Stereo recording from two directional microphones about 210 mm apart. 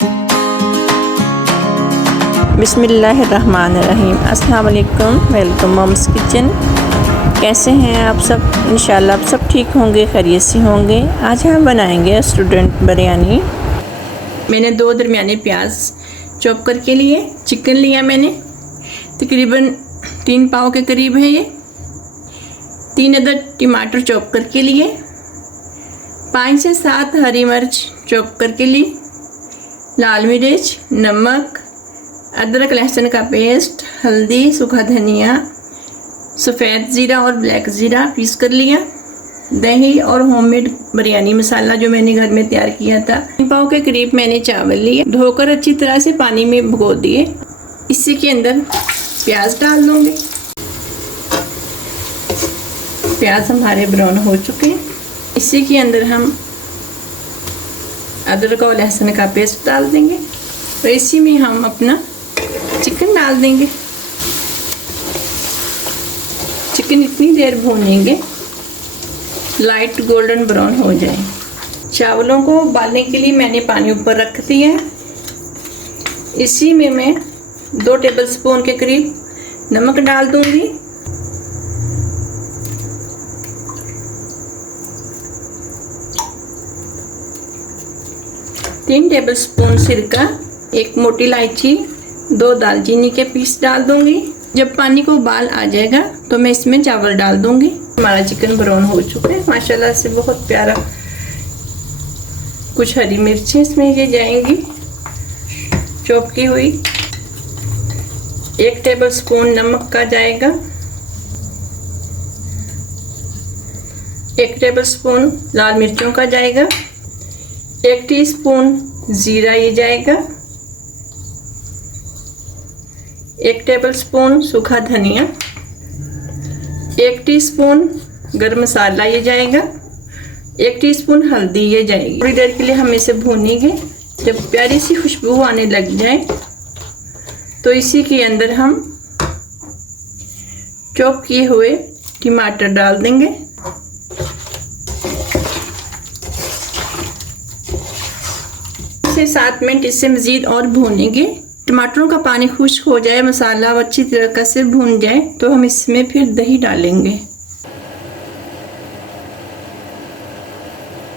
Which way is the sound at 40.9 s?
60° right (ahead or behind).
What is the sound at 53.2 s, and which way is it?
Speech, 50° right (ahead or behind).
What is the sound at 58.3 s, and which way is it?
Speech, 55° right (ahead or behind).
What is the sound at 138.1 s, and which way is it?
Speech, 55° right (ahead or behind).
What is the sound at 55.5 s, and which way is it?
Speech, 55° right (ahead or behind).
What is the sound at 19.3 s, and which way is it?
Speech, 60° right (ahead or behind).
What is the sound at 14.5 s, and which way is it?
A woman's voice, 55° right (ahead or behind).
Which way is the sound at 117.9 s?
50° right (ahead or behind).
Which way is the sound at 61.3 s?
60° right (ahead or behind).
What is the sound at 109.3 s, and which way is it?
Speech, 50° right (ahead or behind).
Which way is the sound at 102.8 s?
55° right (ahead or behind).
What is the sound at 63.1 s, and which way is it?
Speech, 55° right (ahead or behind).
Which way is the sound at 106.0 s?
55° right (ahead or behind).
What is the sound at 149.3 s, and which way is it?
A woman's voice, 50° right (ahead or behind).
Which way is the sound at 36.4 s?
50° right (ahead or behind).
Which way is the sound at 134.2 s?
55° right (ahead or behind).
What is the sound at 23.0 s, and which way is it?
A woman's voice, 60° right (ahead or behind).